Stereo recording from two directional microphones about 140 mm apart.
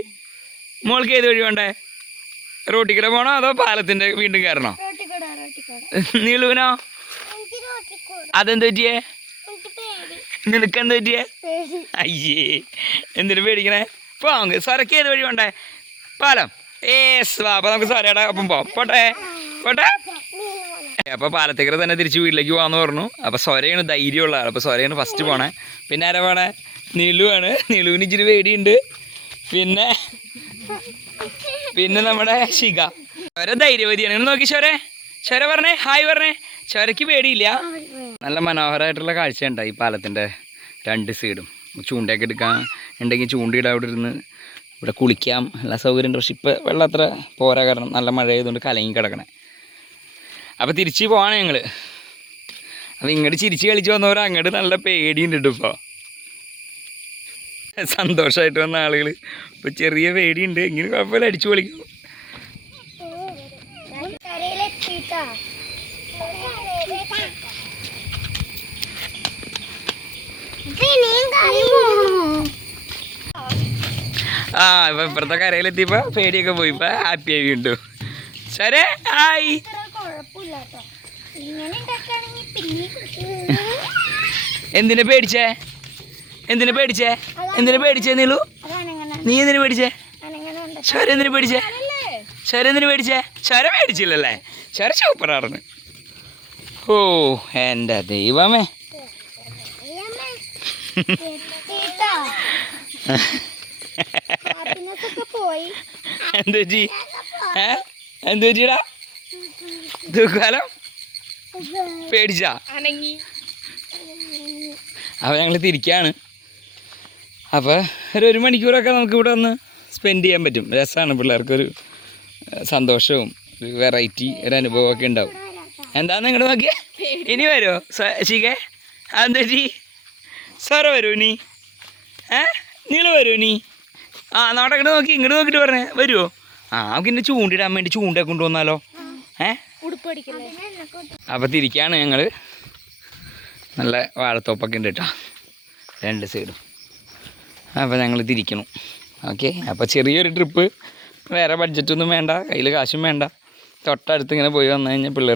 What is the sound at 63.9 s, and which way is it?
Children playing, 10° left (ahead or behind).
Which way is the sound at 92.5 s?
15° left (ahead or behind).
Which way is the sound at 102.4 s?
10° left (ahead or behind).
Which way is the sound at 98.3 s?
50° left (ahead or behind).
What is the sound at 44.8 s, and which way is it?
Speech, 45° left (ahead or behind).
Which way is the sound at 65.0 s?
15° left (ahead or behind).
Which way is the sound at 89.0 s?
30° left (ahead or behind).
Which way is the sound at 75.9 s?
15° left (ahead or behind).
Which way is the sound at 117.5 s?
75° left (ahead or behind).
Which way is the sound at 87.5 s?
30° left (ahead or behind).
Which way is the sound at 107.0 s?
55° left (ahead or behind).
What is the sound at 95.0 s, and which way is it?
Speech, 10° left (ahead or behind).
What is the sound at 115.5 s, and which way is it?
Speech, 90° left.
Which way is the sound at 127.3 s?
10° left (ahead or behind).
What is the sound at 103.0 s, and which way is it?
Speech, 25° left (ahead or behind).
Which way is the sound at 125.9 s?
50° left (ahead or behind).